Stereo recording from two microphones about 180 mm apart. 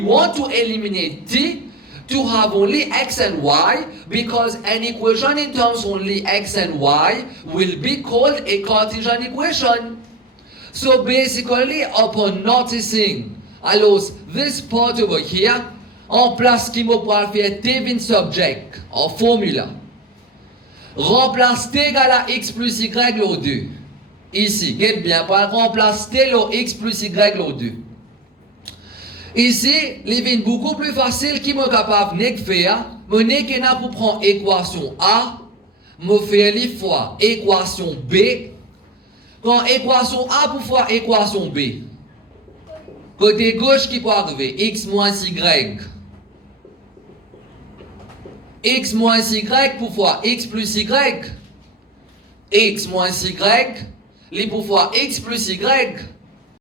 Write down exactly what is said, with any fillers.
We want to eliminate t to have only x and y, because an equation in terms only x and y will be called a Cartesian equation. So basically, upon noticing, alors this part over here, en place qui m'a pour faire t vin subject en formula. Remplace t égale à x plus y lo deux. Ici, get bien, pour remplacer t lo x plus y lo deux. Ici, il est beaucoup plus facile qui est capable de faire. Je suis pour prendre l'équation A, je fais les fois l'équation B. Quand l'équation A pour faire l'équation B, côté gauche qui peut arriver, x moins y. X moins y pour faire x plus y. X moins y, les pour faire x plus y.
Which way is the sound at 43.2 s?
60° right (ahead or behind).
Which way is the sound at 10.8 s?
60° right (ahead or behind).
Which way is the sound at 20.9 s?
60° right (ahead or behind).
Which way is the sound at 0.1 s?
60° right (ahead or behind).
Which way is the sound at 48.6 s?
60° right (ahead or behind).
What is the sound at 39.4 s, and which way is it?
A man's voice, 60° right (ahead or behind).